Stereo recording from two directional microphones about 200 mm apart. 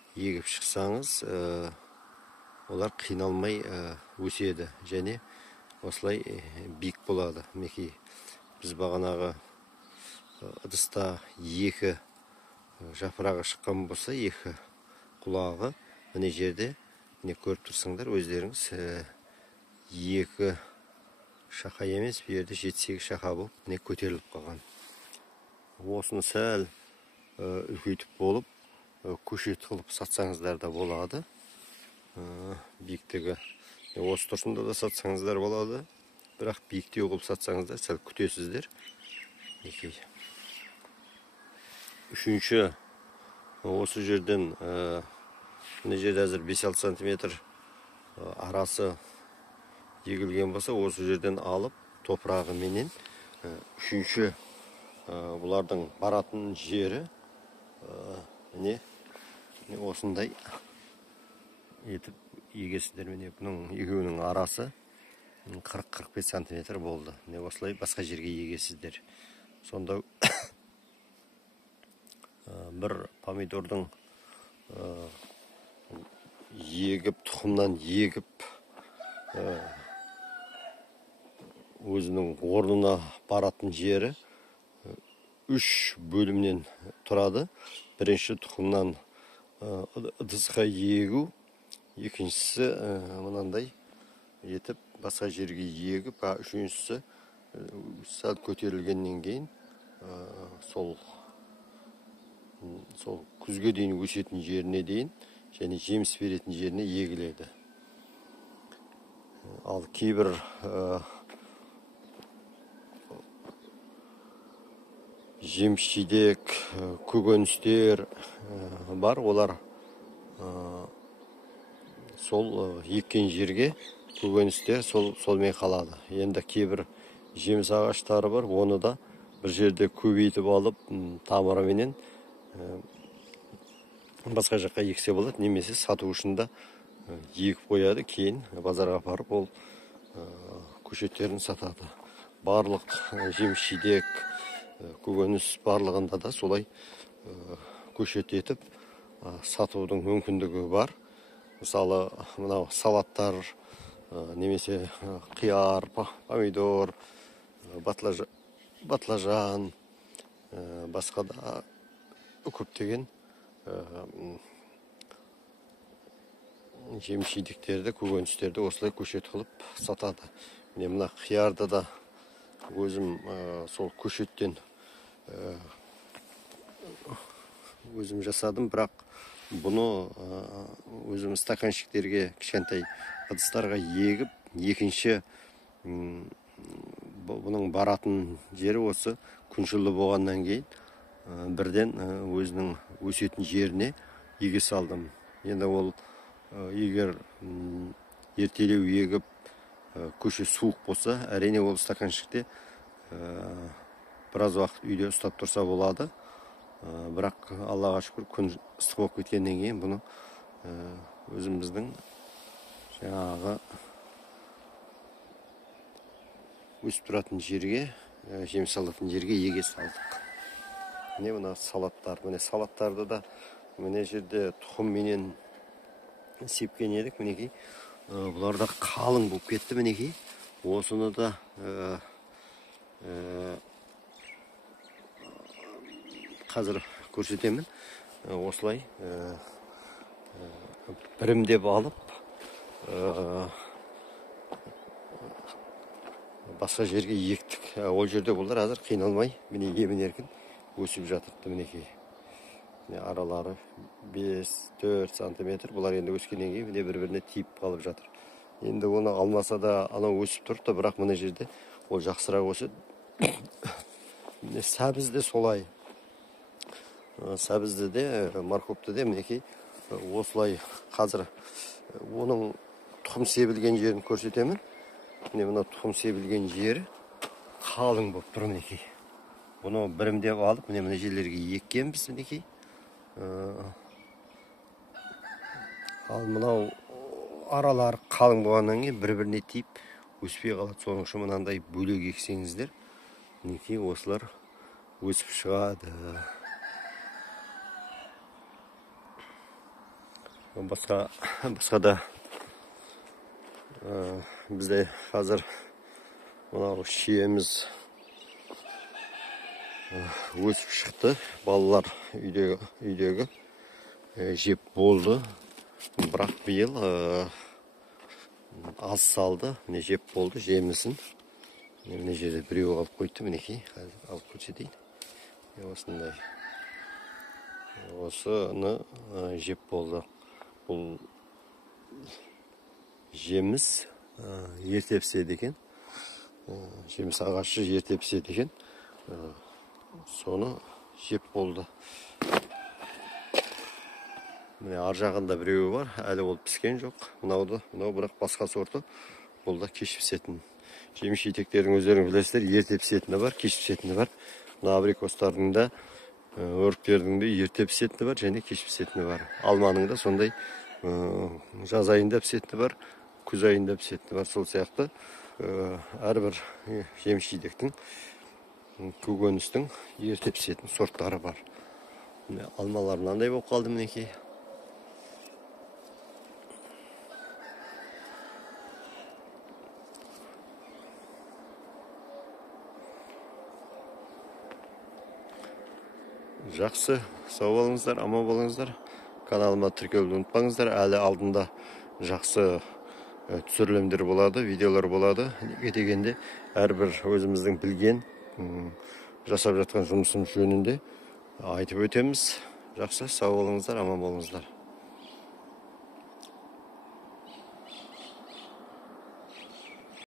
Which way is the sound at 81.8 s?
10° left (ahead or behind).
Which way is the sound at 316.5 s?
5° right (ahead or behind).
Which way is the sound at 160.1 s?
Centre (ahead or behind).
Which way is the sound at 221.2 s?
5° left (ahead or behind).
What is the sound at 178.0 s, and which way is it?
Speech, 5° left (ahead or behind).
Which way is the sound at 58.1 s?
Centre (ahead or behind).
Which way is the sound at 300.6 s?
10° right (ahead or behind).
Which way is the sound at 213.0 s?
10° left (ahead or behind).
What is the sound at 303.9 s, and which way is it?
Speech, 10° right (ahead or behind).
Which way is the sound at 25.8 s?
10° left (ahead or behind).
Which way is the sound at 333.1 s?
5° right (ahead or behind).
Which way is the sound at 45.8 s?
Centre (ahead or behind).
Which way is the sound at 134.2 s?
10° right (ahead or behind).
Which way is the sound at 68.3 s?
Centre (ahead or behind).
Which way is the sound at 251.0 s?
5° left (ahead or behind).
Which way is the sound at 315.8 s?
40° right (ahead or behind).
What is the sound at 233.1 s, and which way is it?
Speech, 5° right (ahead or behind).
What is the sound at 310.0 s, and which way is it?
Speech, 15° right (ahead or behind).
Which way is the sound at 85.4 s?
5° left (ahead or behind).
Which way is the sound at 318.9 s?
5° right (ahead or behind).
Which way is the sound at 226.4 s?
Centre (ahead or behind).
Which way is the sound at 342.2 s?
Centre (ahead or behind).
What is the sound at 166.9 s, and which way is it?
Speech, centre (ahead or behind).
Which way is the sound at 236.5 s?
Centre (ahead or behind).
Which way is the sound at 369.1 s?
10° right (ahead or behind).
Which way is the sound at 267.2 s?
Centre (ahead or behind).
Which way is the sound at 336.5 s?
40° right (ahead or behind).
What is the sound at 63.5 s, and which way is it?
Speech, 5° right (ahead or behind).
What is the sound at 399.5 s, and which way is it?
Speech, 10° left (ahead or behind).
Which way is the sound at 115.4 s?
10° right (ahead or behind).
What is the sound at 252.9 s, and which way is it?
Speech, 10° left (ahead or behind).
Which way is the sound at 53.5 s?
10° right (ahead or behind).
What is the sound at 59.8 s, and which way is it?
Speech, 5° right (ahead or behind).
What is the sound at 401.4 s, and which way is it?
Speech, 5° left (ahead or behind).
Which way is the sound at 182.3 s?
Centre (ahead or behind).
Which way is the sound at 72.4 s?
5° left (ahead or behind).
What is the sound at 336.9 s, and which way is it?
Speech, 15° right (ahead or behind).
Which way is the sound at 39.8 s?
Centre (ahead or behind).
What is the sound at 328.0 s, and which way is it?
Speech, centre (ahead or behind).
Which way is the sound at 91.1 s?
5° left (ahead or behind).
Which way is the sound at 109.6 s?
15° right (ahead or behind).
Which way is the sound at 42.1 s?
5° left (ahead or behind).